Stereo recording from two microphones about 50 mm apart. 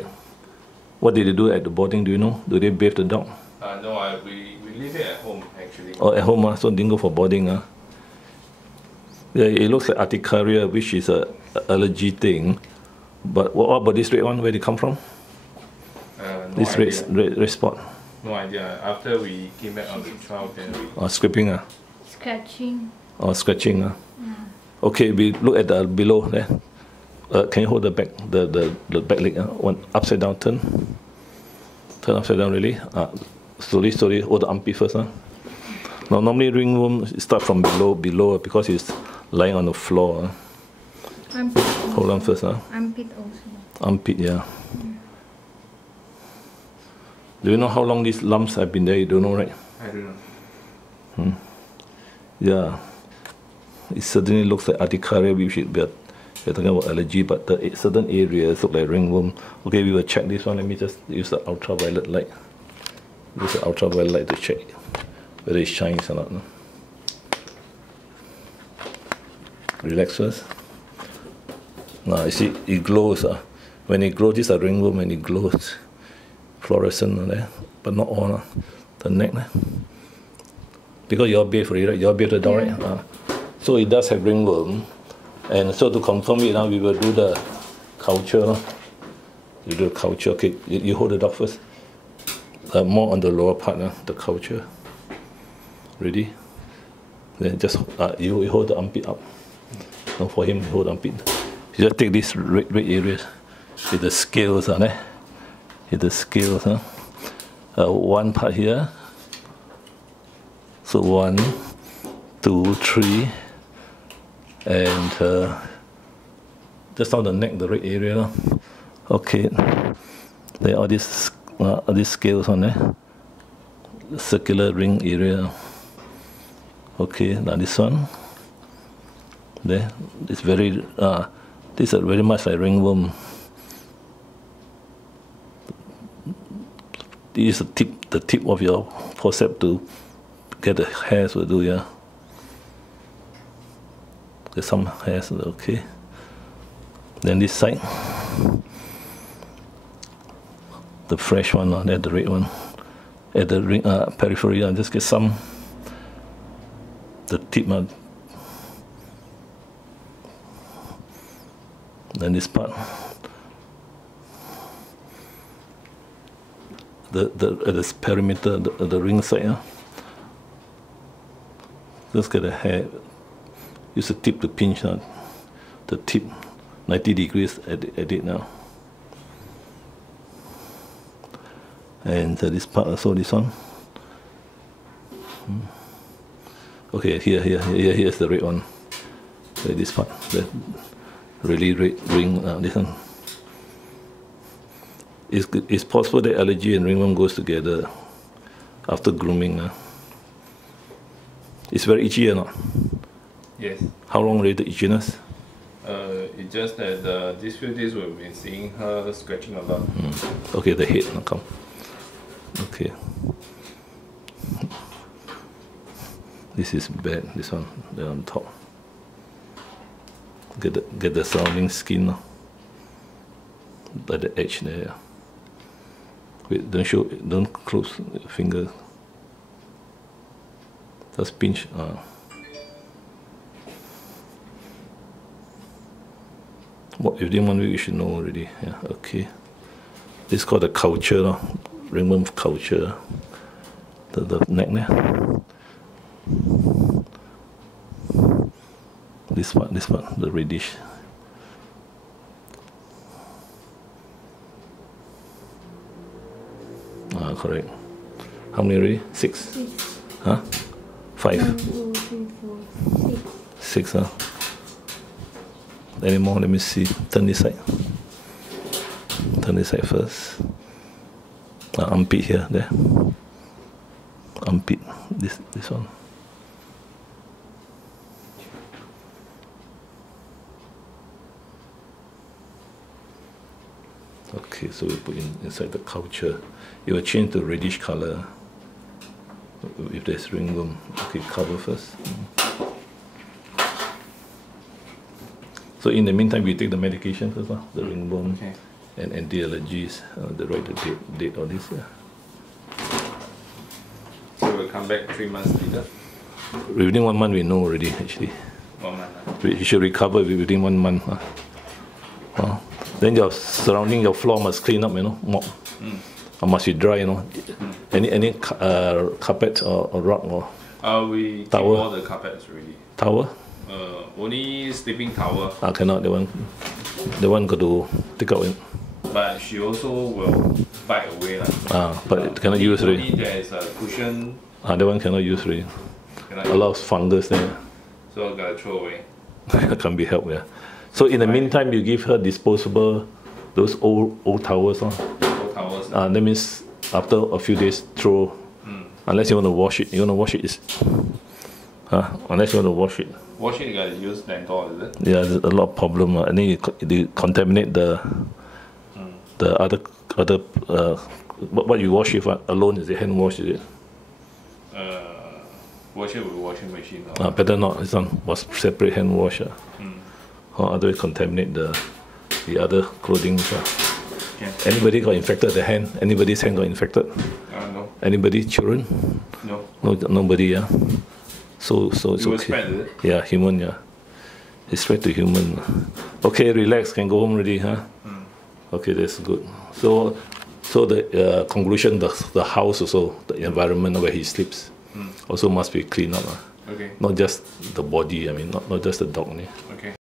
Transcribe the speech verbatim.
What did they do at the boarding? Do you know? Do they bathe the dog? Uh, no, I, we, we leave it at home actually. Oh, at home, uh, so didn't go for boarding. Uh. Yeah, it looks like urticaria, which is a, a allergy thing. But what, what about this red one? Where did it come from? Uh, no this red, red, red spot? No idea. After we came back on the trial, then we... Oh, scraping? Uh. Scratching. Oh, scratching. Uh. Yeah. Okay, we look at the below there. Uh, can you hold the back, the, the, the back leg? Uh? One upside down, turn. Turn upside down, really. Uh, slowly, slowly, hold the armpit first. Uh. Now, normally ringworm start from below, below because it's lying on the floor. Uh. Armpit. Hold on first. Uh. Armpit also. Armpit, yeah. yeah. Do you know how long these lumps have been there? You don't know, right? I don't know. Hmm. Yeah. It certainly looks like urticaria, which is we're, we're talking about allergy, but the certain areas look like ringworm. Okay, we will check this one. Let me just use the ultraviolet light. Use the ultraviolet light to check whether it shines or not. No? Relax first. Now, you see, it glows. Uh. When it glows, this is a ringworm and it glows. Fluorescent uh, there, but not all. Uh. The neck. Uh. Because you're bathed already, right? You're bathed the dog, right? Uh. So it does have ringworm. And so to confirm it now, we will do the culture. No? You do the culture. Okay, you, you hold the dog first. Uh, more on the lower part, uh, the culture. Ready? Then just uh, you, you hold the armpit up. No, for him, you hold the armpit. You just take these red, red areas with the scales on uh, with the scales. Uh. Uh, one part here. So one, two, three, and uh, just on the neck, the red area. No? Okay, there are these uh, these scales on there. The circular ring area. Okay, now this one. There, it's very. Uh, these are very much like ringworm. Use the tip, the tip of your forceps to get the hairs will do, yeah. There's some hairs, okay. Then this side, the fresh one, uh, there's the red one. At the ring, uh, periphery, uh, just get some, the tip, uh, then this part. The, the, uh, the perimeter, the, uh, the ring side, uh. Just get the hair, use the tip to pinch out, the tip, ninety degrees at, at it now. And uh, this part also, this one. Okay, here, here, here, here's the red one. Okay, this part, the really red ring, uh, this one. It's, it's possible that allergy and ringworm goes together after grooming. Uh. It's very itchy or not? Yes. How long already the itchiness? Uh, it's just that uh, these few days we've been seeing her scratching a lot. Mm. Okay, the head, now come. Okay. This is bad, this one, they're on top. Get the, get the surrounding skin, like the edge there. Wait, don't show, don't close your finger. Just pinch. Uh. What within one week you should know already. Yeah, okay. This is called the culture, no? Ringworm culture. The, the neck there. This part, this part, the reddish. Ah, correct. How many already? Six? Six. Huh? Five? One, two, three, four, six. Six, huh? Any more? Let me see. Turn this side. Turn this side first. Uh, armpit here, there. Armpit. This, this one. Okay, so we put in inside the culture. It will change to reddish color if there's ringworm. Okay, cover first. So in the meantime, we take the medication first, huh? The ringworm okay. and anti-allergies. Uh, the right date, date all this. Yeah. So we'll come back three months later. Within one month, we know already. Actually, one month. Huh? You should recover within one month. Huh? Uh, then your surrounding your floor must clean up, you know, mop. Mm. Or must be dry, you know. Mm. Any any uh, carpet or, or rug or uh, we towel. All the carpets already. Towel. Uh, only sleeping towel. Ah, cannot. The one, the one got to take out. But she also will bite away, like. Ah, but uh, it cannot only, use only really. There is a cushion. Ah, the one cannot use really. Cannot a lot of fungus there. So I gotta throw away. Can't be helped, yeah. So in the meantime, you give her disposable, those old old towels. Huh? Old towels. Uh, that means after a few days, throw. Mm. Unless you want to wash it. You want to wash it is. Uh, unless you want to wash it. Wash it, you gotta use Dettol, is it? Yeah, there's a lot of problem. Uh, and then you, you contaminate the mm. the other other. Uh, what, what you wash it for alone is it hand wash? Is it? Uh, wash it with washing machine. No? Uh, better not. It's on was separate hand wash. Uh. Mm. Or otherwise contaminate the the other clothing. Uh. Yeah. Anybody got infected the hand? Anybody's hand got infected? Uh, no. Anybody? Children? No. No. Nobody. Yeah. So so it's it okay. Spread, is it? Yeah, human. Yeah. It's spread to human. Okay, relax. Can go home already, huh? Mm. Okay, that's good. So so the uh, conclusion: the the house also, the environment where he sleeps, mm. also must be cleaned up. Uh. Okay. Not just the body. I mean, not not just the dog. Yeah. Okay.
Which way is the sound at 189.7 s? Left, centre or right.
Centre.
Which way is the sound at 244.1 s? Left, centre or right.
Centre.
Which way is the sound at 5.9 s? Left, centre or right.
Centre.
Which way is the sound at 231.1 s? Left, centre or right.
Centre.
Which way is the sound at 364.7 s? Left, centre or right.
Centre.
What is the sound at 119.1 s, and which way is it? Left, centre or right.
Speech, centre.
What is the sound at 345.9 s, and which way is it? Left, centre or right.
Speech, left.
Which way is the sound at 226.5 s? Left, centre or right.
Centre.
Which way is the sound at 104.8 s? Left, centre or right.
Left.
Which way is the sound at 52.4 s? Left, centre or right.
Left.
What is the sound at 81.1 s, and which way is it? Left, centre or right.
Speech, centre.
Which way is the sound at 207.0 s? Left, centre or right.
Centre.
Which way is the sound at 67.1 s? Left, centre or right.
Right.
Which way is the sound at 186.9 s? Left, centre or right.
Centre.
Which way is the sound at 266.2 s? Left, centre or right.
Centre.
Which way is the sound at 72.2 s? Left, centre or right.
Centre.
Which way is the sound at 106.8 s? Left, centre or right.
Centre.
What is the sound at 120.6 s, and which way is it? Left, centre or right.
Speech, left.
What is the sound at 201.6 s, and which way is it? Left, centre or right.
Speech, centre.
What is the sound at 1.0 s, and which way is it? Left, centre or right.
Speech, centre.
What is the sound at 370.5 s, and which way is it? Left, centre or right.
Speech, centre.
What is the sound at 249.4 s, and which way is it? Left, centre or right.
Speech, centre.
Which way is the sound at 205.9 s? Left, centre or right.
Centre.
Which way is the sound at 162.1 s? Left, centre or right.
Centre.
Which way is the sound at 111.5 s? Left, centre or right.
Centre.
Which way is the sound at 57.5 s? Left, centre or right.
Left.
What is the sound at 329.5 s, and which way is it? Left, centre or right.
Speech, centre.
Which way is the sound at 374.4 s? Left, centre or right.
Centre.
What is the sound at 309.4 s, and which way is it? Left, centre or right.
Speech, centre.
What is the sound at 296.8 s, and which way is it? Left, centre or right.
Speech, centre.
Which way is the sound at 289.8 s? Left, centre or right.
Centre.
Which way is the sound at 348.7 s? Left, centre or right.
Centre.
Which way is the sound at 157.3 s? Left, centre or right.
Centre.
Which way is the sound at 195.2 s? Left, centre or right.
Centre.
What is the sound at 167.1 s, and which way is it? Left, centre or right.
Speech, centre.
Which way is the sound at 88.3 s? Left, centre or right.
Centre.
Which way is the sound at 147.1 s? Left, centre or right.
Centre.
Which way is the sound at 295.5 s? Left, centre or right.
Centre.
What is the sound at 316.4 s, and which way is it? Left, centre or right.
Speech, centre.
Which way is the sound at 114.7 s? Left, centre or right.
Centre.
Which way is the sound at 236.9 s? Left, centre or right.
Centre.